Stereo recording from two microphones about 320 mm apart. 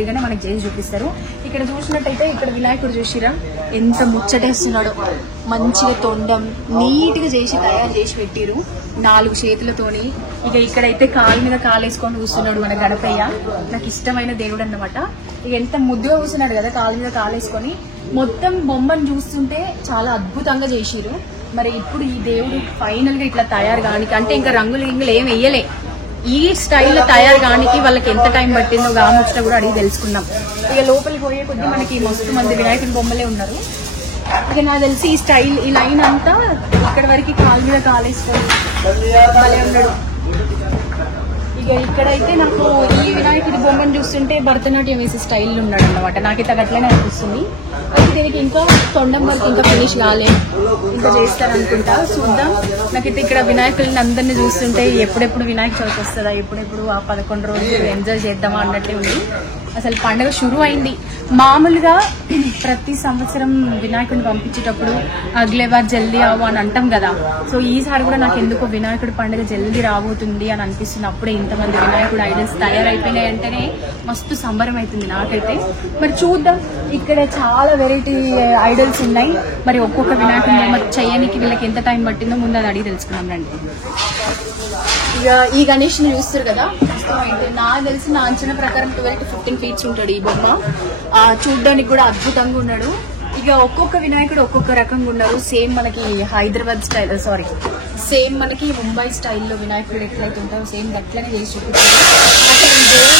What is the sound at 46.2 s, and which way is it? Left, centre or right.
A woman's voice, centre.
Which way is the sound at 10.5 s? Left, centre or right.
Right.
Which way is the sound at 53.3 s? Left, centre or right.
Centre.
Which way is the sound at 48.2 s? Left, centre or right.
Centre.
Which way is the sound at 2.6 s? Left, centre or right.
Right.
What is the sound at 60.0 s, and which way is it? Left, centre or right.
A woman's voice, centre.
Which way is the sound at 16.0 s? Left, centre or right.
Centre.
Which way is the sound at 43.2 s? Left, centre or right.
Right.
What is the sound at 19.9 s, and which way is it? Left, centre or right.
A woman's voice, centre.